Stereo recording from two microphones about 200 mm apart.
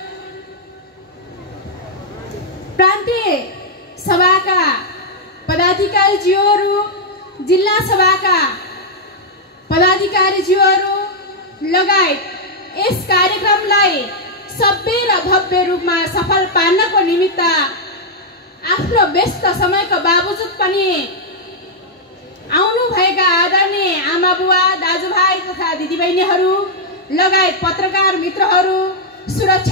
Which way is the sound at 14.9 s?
50° left (ahead or behind).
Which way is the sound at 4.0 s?
50° left (ahead or behind).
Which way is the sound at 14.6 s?
50° left (ahead or behind).